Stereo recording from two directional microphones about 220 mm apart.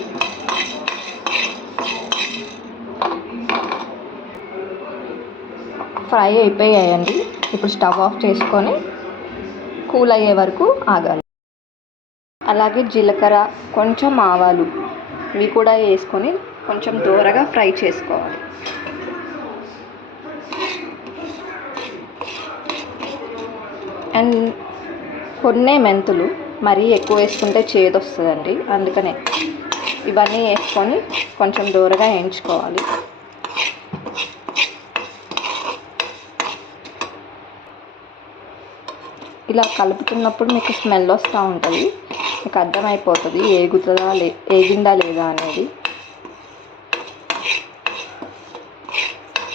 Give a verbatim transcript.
Fry అయిపోయాయండి. ఇప్పుడు stove off చేసుకొని కూల్ అయ్యే వరకు ఆగాలి. అలాగే జీలకర్ర, కొంచెం ఆవాలు ఇవి కూడా వేసుకొని కొంచెం దూరగా ఫ్రై చేసుకోవాలి. అండ్ కొన్ని మెంతులు, మరీ ఎక్కువ వేసుకుంటే చేదు వస్తుందండి, అందుకనే ఇవన్నీ వేసుకొని కొంచెం దూరగా వేయించుకోవాలి. ఇలా కలుపుతున్నప్పుడు మీకు స్మెల్ వస్తూ ఉంటుంది, మీకు అర్థమైపోతుంది ఏగుతుందా లే ఏగిందా లేదా అనేది.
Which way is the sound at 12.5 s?
20° left (ahead or behind).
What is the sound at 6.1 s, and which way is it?
Speech, 20° left (ahead or behind).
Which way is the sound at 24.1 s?
30° left (ahead or behind).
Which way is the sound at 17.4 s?
35° left (ahead or behind).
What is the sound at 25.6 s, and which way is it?
Speech, 25° left (ahead or behind).